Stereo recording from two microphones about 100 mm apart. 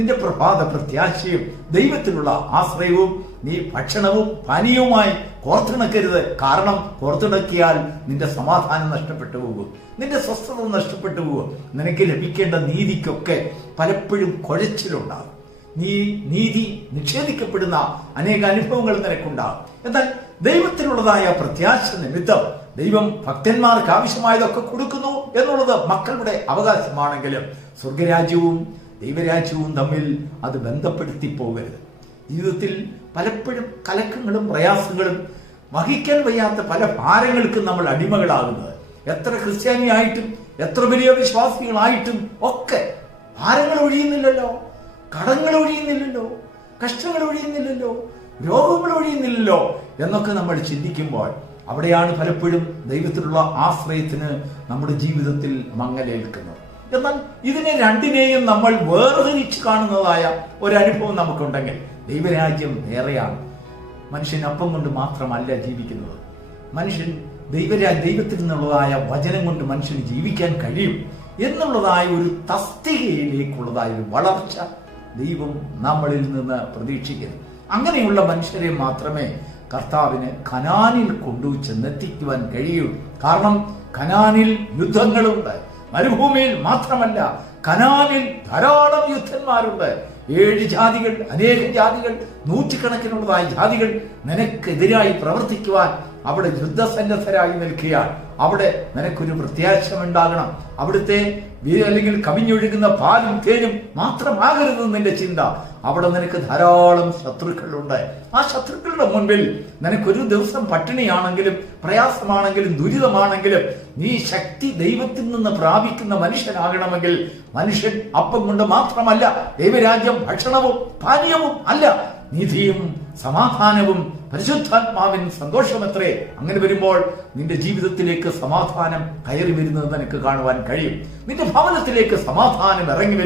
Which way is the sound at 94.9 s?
30° right (ahead or behind).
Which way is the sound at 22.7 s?
30° right (ahead or behind).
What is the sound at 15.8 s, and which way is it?
Speech, 25° right (ahead or behind).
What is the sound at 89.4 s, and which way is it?
A man's voice, 25° right (ahead or behind).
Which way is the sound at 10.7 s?
25° right (ahead or behind).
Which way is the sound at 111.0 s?
25° right (ahead or behind).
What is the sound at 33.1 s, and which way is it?
A man's voice, 25° right (ahead or behind).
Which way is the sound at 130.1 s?
30° right (ahead or behind).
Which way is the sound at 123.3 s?
25° right (ahead or behind).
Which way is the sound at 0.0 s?
25° right (ahead or behind).